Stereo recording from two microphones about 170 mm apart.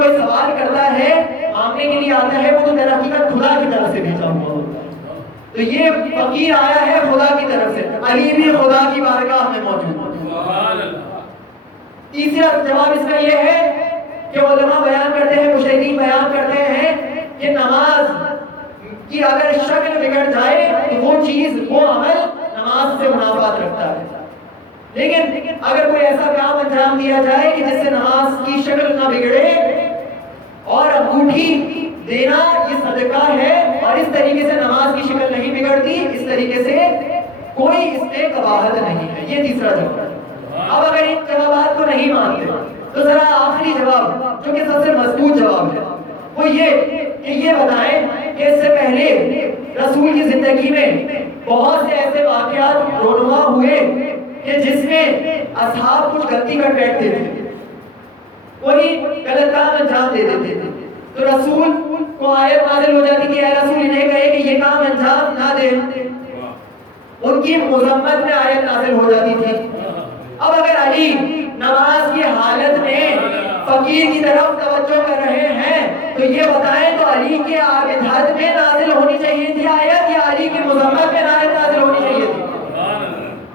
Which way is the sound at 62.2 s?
55° left (ahead or behind).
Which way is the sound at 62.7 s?
55° left (ahead or behind).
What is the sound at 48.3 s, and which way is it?
A woman's voice, 55° left (ahead or behind).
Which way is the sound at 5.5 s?
55° left (ahead or behind).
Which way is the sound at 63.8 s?
55° left (ahead or behind).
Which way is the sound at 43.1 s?
55° left (ahead or behind).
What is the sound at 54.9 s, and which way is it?
A woman's voice, 55° left (ahead or behind).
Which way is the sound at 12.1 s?
55° left (ahead or behind).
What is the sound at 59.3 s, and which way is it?
A woman's voice, 55° left (ahead or behind).